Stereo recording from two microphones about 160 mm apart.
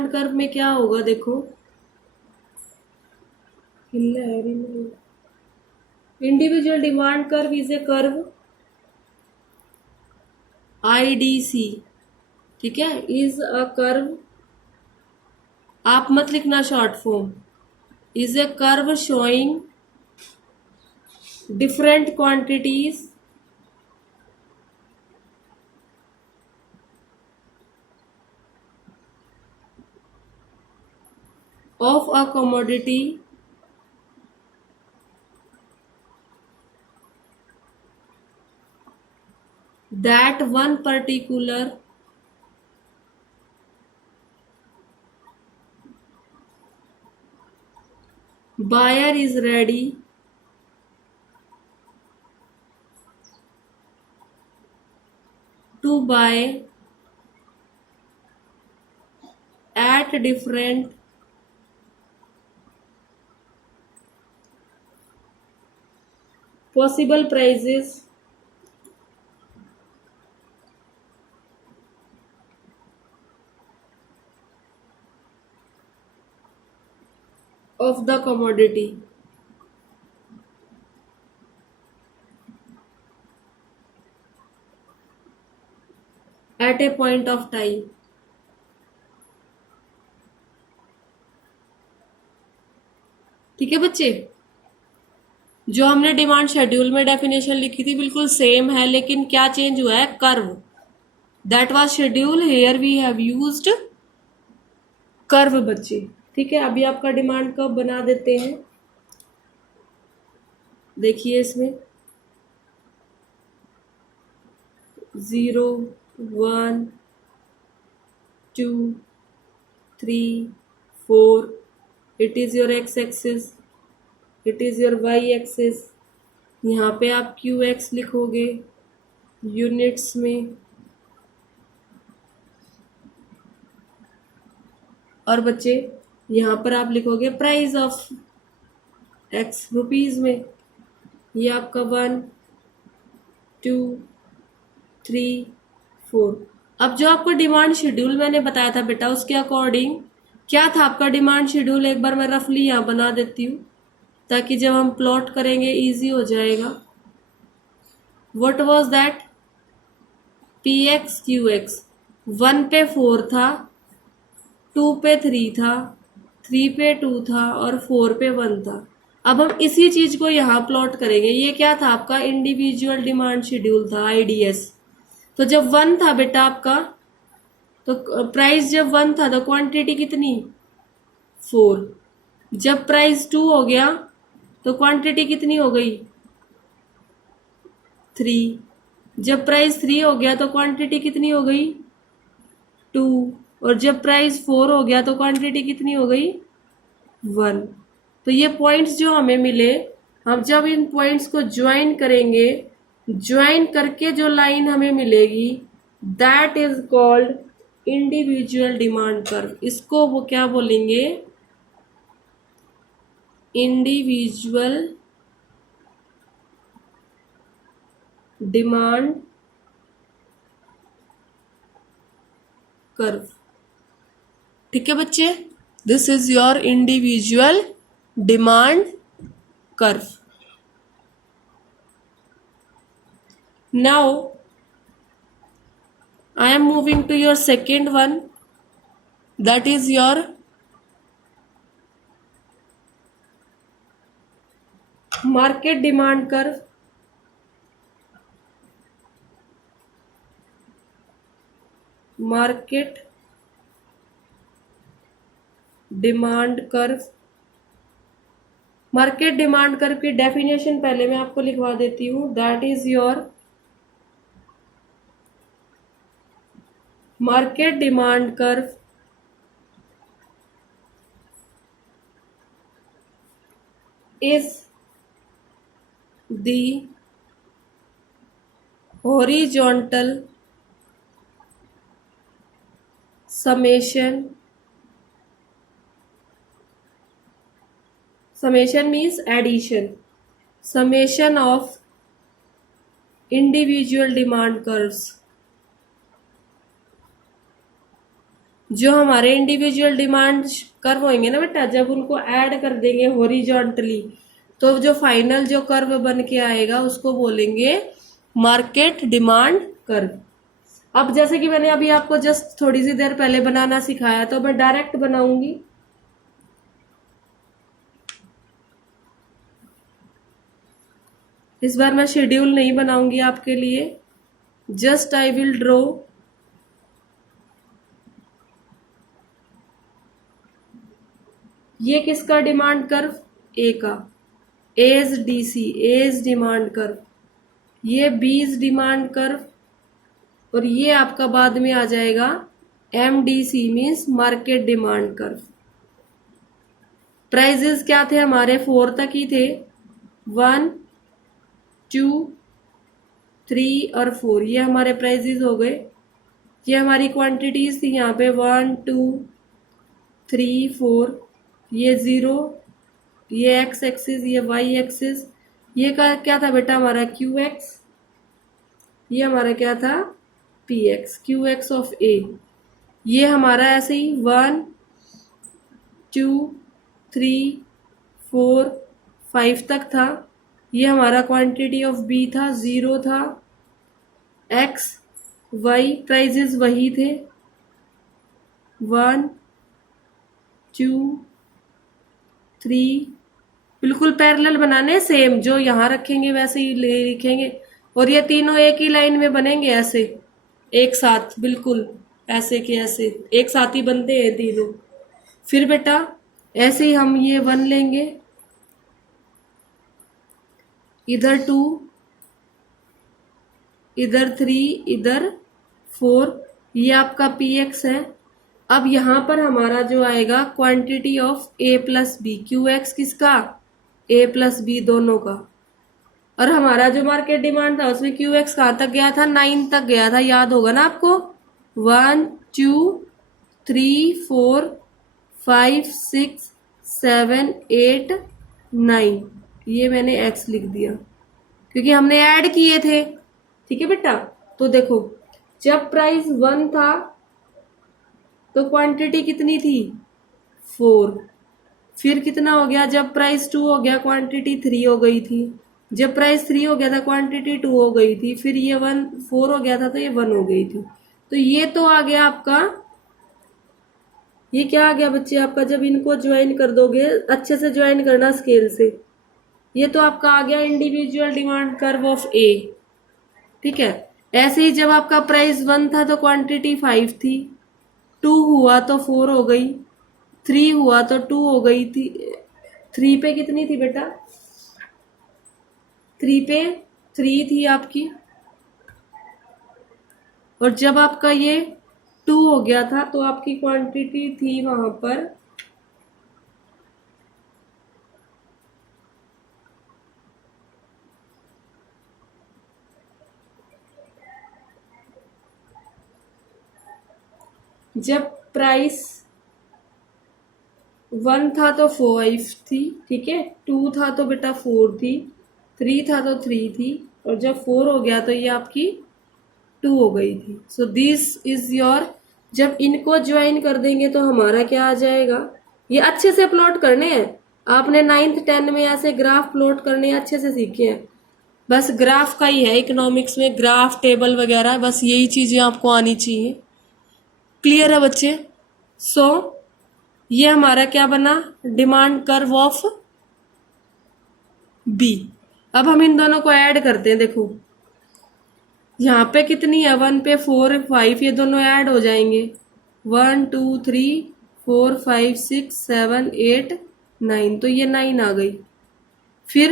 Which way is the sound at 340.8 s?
60° left (ahead or behind).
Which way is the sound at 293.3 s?
60° left (ahead or behind).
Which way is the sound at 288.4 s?
65° left (ahead or behind).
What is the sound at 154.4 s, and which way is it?
Speech, 55° left (ahead or behind).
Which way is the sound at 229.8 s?
40° left (ahead or behind).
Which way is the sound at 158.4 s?
55° left (ahead or behind).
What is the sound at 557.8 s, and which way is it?
A woman's voice, 80° left.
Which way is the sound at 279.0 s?
55° left (ahead or behind).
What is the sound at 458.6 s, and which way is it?
Speech, 65° left (ahead or behind).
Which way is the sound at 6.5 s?
65° left (ahead or behind).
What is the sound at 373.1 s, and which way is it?
A woman's voice, 65° left (ahead or behind).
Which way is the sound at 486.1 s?
60° left (ahead or behind).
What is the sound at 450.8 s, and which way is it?
Speech, 60° left (ahead or behind).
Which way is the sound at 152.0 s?
45° left (ahead or behind).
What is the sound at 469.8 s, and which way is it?
A woman's voice, 60° left (ahead or behind).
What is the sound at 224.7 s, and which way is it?
A woman's voice, 35° left (ahead or behind).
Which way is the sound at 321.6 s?
60° left (ahead or behind).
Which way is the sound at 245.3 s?
60° left (ahead or behind).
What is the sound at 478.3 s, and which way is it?
A woman's voice, 65° left (ahead or behind).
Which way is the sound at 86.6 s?
65° left (ahead or behind).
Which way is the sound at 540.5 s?
50° left (ahead or behind).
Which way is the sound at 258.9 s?
60° left (ahead or behind).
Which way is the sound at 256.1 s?
65° left (ahead or behind).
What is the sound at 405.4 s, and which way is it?
A woman's voice, 55° left (ahead or behind).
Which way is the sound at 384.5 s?
60° left (ahead or behind).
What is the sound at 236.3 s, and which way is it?
A woman's voice, 50° left (ahead or behind).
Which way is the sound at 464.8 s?
60° left (ahead or behind).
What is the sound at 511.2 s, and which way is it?
A woman's voice, 65° left (ahead or behind).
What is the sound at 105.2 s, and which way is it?
Speech, 45° left (ahead or behind).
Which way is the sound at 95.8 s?
45° left (ahead or behind).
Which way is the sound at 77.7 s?
55° left (ahead or behind).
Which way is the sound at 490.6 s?
65° left (ahead or behind).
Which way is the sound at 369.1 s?
65° left (ahead or behind).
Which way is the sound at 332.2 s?
75° left (ahead or behind).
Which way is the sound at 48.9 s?
60° left (ahead or behind).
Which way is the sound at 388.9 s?
75° left (ahead or behind).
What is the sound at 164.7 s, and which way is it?
A woman's voice, 50° left (ahead or behind).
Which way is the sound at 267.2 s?
55° left (ahead or behind).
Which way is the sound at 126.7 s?
55° left (ahead or behind).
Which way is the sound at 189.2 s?
50° left (ahead or behind).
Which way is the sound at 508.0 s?
70° left (ahead or behind).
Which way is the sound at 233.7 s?
45° left (ahead or behind).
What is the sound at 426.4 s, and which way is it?
A woman's voice, 60° left (ahead or behind).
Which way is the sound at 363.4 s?
65° left (ahead or behind).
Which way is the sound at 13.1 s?
70° left (ahead or behind).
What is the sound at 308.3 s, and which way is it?
A woman's voice, 45° left (ahead or behind).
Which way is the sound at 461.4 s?
60° left (ahead or behind).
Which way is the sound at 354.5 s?
70° left (ahead or behind).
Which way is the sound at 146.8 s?
55° left (ahead or behind).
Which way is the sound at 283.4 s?
60° left (ahead or behind).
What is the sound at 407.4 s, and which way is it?
Speech, 75° left (ahead or behind).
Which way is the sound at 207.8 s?
55° left (ahead or behind).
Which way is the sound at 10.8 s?
55° left (ahead or behind).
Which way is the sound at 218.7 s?
65° left (ahead or behind).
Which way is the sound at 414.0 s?
70° left (ahead or behind).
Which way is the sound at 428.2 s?
55° left (ahead or behind).